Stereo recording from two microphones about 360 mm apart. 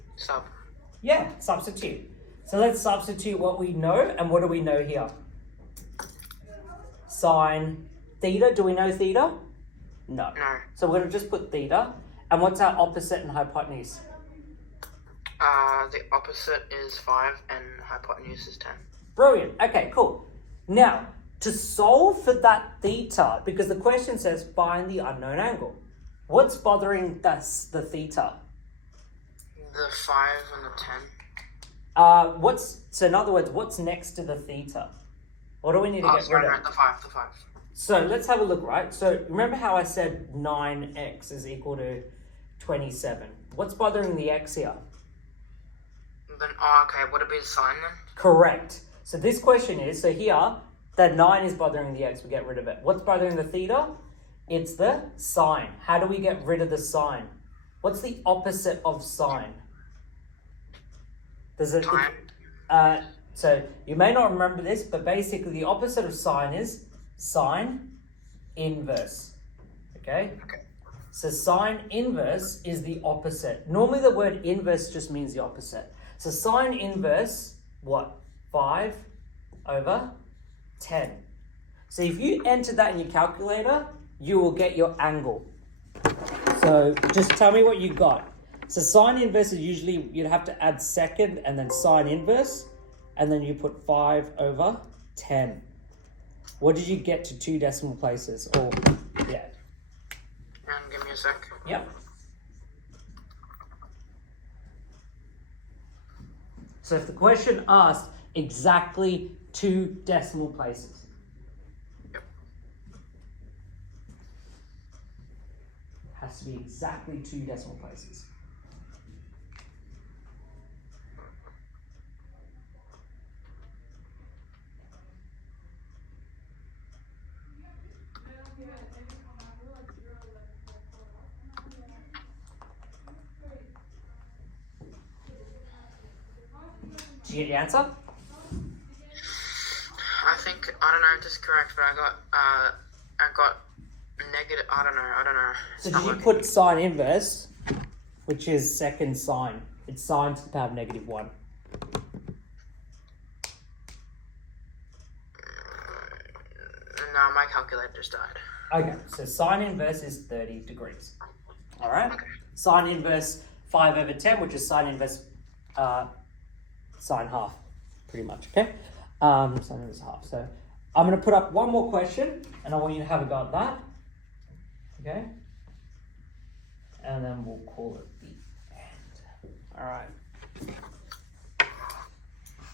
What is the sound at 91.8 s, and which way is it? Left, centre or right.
Speech, right.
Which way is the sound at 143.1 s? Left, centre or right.
Left.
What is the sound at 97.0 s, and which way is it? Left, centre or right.
Speech, right.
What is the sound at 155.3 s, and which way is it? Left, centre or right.
Burping, left.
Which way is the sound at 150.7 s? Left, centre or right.
Centre.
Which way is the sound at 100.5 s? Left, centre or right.
Left.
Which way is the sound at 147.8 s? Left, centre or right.
Right.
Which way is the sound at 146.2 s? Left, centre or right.
Centre.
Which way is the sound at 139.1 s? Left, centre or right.
Left.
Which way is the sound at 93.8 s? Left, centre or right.
Right.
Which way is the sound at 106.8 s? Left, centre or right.
Left.